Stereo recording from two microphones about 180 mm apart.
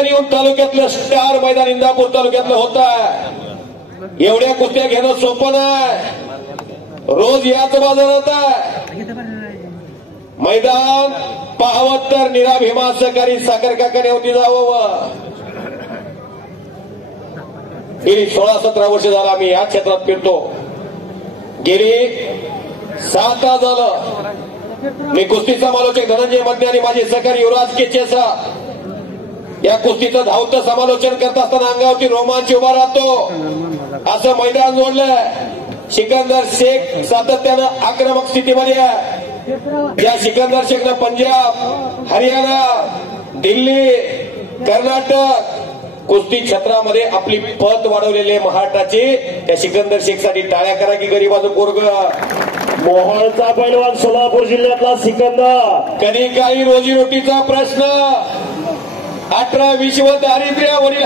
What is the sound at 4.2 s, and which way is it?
Speech, 35° left (ahead or behind).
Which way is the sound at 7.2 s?
30° left (ahead or behind).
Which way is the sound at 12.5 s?
35° left (ahead or behind).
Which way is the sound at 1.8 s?
30° left (ahead or behind).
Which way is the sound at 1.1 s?
10° left (ahead or behind).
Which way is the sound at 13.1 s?
10° left (ahead or behind).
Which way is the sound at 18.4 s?
40° left (ahead or behind).